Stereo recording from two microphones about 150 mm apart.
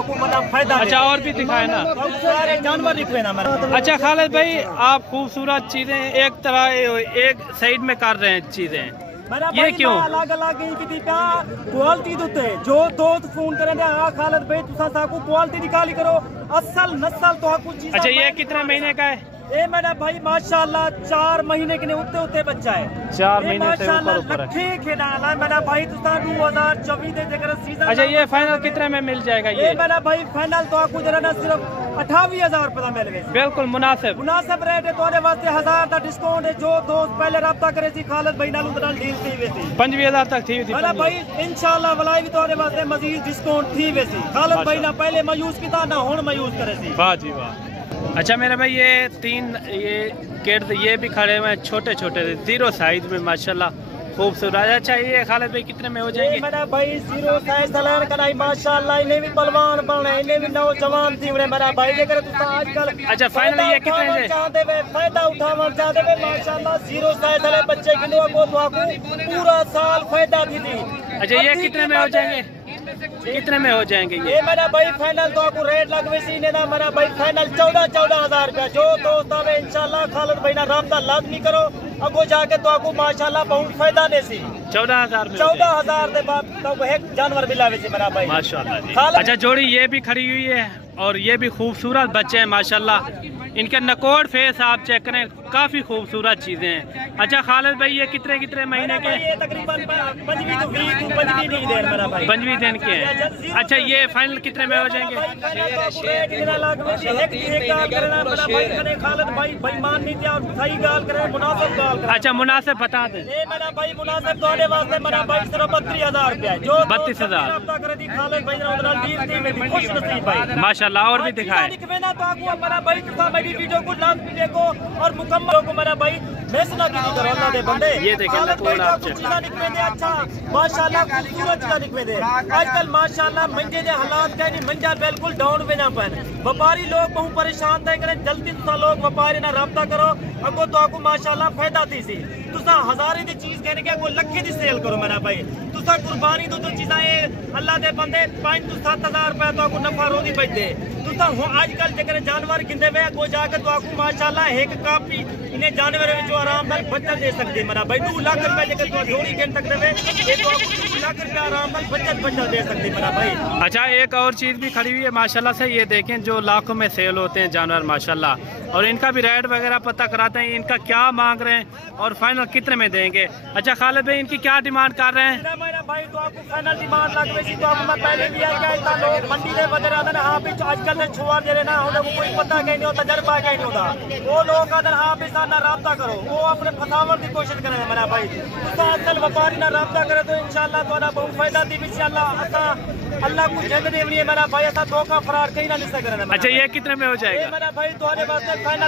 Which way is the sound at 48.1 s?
5° left (ahead or behind).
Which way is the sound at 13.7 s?
40° right (ahead or behind).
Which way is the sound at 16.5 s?
20° right (ahead or behind).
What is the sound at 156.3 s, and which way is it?
Speech, 30° right (ahead or behind).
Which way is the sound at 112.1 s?
Centre (ahead or behind).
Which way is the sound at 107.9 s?
40° right (ahead or behind).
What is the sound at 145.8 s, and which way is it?
Speech, 35° right (ahead or behind).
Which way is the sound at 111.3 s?
40° right (ahead or behind).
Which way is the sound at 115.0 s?
40° right (ahead or behind).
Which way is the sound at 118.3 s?
35° right (ahead or behind).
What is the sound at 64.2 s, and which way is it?
Speech, 30° right (ahead or behind).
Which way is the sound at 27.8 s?
10° right (ahead or behind).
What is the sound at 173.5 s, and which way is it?
Speech, 5° left (ahead or behind).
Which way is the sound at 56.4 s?
25° right (ahead or behind).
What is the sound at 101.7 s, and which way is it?
Speech, 40° right (ahead or behind).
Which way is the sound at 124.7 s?
35° right (ahead or behind).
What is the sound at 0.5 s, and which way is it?
Speech, 5° right (ahead or behind).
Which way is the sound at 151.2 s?
40° right (ahead or behind).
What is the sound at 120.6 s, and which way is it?
Speech, centre (ahead or behind).